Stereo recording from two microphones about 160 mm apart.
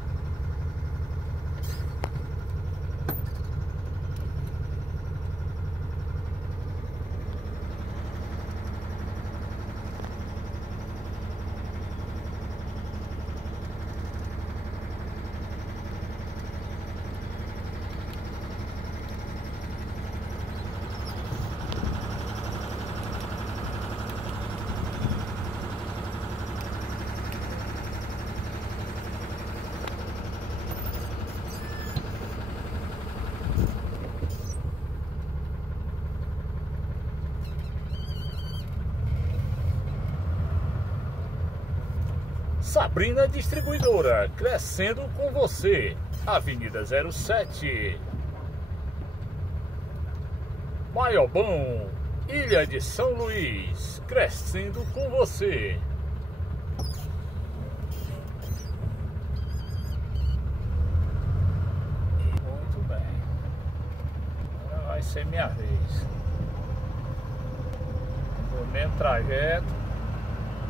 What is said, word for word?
Sabrina Distribuidora, crescendo com você. Avenida zero sete, Maiobão, Ilha de São Luís, crescendo com você. Muito bem. Agora vai ser minha vez. No mesmo trajeto.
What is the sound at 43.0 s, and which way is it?
Speech, 20° right (ahead or behind).